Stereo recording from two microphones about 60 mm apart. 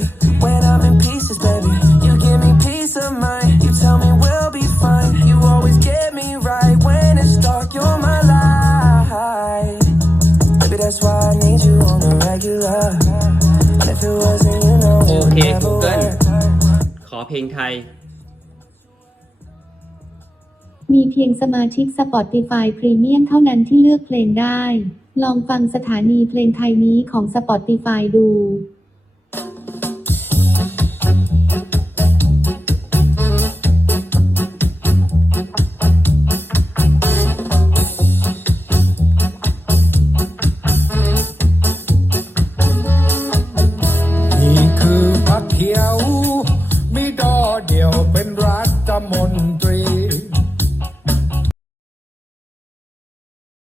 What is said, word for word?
when I'm in pieces, baby. You give me peace of mind. You tell me we'll be fine. You always get me right when it's dark. You're my light. Baby, that's why I need you on the regular. And if it wasn't, you know, it would never work. ขอเพลงไทยมีเพียงสมาชิก Spotify Premium เท่านั้นที่เลือกเพลงได้ลองฟังสถานีเพลงไทยนี้ของ Spotify ดูนี่คือพักเขียวมีดอเดียวเป็นรัฐมนตรี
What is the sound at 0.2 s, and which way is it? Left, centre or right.
Music, left.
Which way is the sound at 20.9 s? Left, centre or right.
Left.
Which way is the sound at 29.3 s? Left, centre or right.
Left.